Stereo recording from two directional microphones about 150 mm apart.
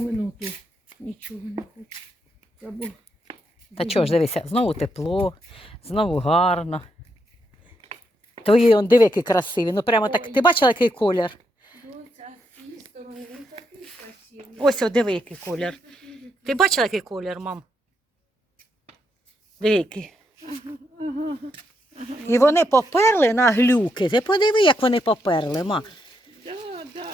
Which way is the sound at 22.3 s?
20° left (ahead or behind).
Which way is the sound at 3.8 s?
40° left (ahead or behind).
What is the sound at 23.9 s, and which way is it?
Speech, 30° left (ahead or behind).